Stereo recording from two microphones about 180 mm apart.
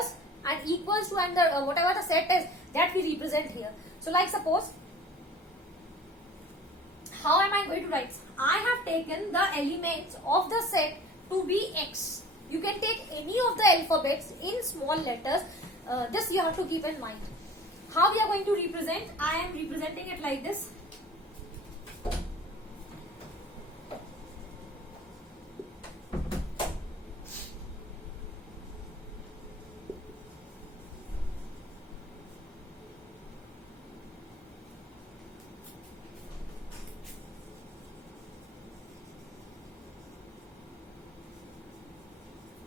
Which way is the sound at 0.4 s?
20° left (ahead or behind).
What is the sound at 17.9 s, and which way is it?
A woman's voice, 15° left (ahead or behind).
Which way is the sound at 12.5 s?
15° left (ahead or behind).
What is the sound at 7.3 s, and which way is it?
A woman's voice, 10° left (ahead or behind).